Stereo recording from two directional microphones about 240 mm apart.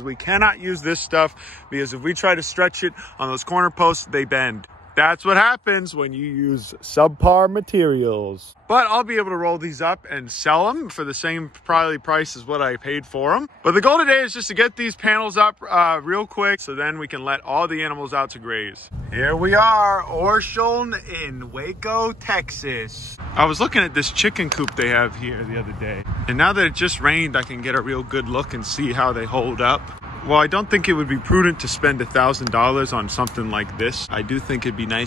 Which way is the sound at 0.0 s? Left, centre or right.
Centre.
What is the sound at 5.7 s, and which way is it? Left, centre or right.
Speech, centre.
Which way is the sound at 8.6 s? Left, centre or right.
Centre.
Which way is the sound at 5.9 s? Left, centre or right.
Left.